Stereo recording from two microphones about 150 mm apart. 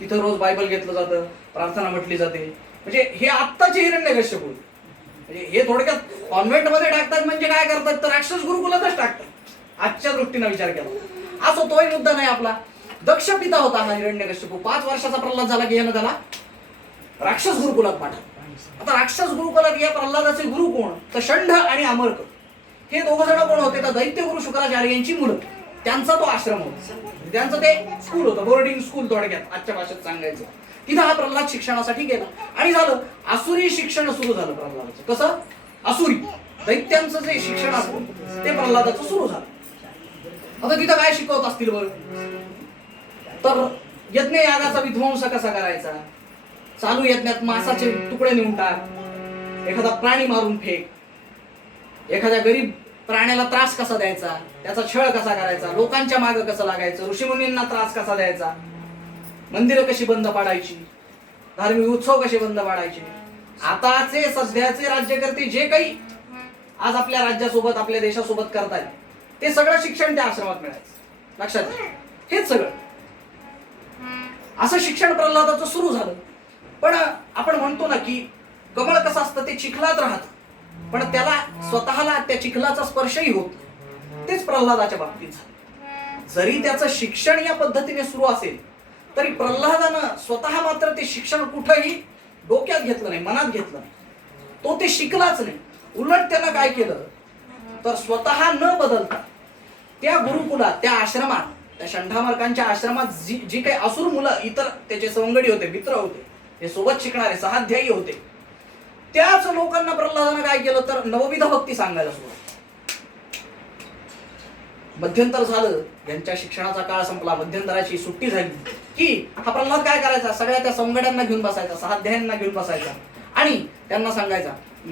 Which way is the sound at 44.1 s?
15° right (ahead or behind).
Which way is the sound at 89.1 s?
15° right (ahead or behind).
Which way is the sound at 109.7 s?
15° right (ahead or behind).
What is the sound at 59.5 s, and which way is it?
A woman's voice, 15° right (ahead or behind).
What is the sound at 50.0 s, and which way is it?
A woman's voice, 10° right (ahead or behind).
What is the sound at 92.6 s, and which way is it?
Speech, 15° right (ahead or behind).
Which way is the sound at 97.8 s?
15° right (ahead or behind).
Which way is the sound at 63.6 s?
15° right (ahead or behind).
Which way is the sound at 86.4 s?
15° right (ahead or behind).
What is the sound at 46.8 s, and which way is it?
A woman's voice, 15° right (ahead or behind).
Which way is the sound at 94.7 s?
15° right (ahead or behind).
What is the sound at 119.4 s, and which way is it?
Speech, 15° right (ahead or behind).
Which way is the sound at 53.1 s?
15° right (ahead or behind).